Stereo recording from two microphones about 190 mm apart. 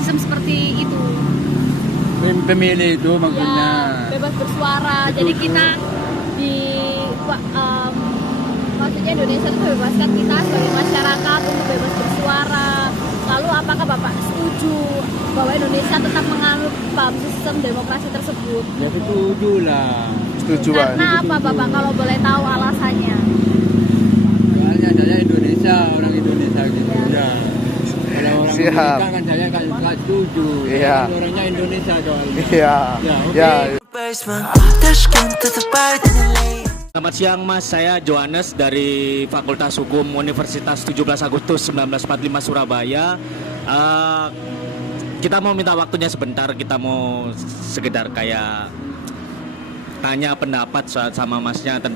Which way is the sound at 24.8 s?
50° right (ahead or behind).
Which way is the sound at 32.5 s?
5° right (ahead or behind).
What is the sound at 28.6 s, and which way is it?
Speech, centre (ahead or behind).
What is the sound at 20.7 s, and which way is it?
Speech, 5° left (ahead or behind).